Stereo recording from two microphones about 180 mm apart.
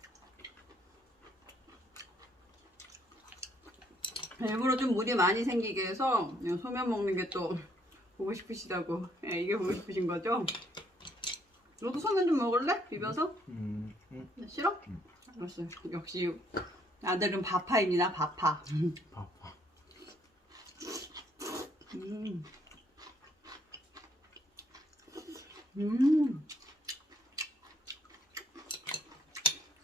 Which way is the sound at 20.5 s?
20° right (ahead or behind).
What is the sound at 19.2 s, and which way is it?
Speech, 15° left (ahead or behind).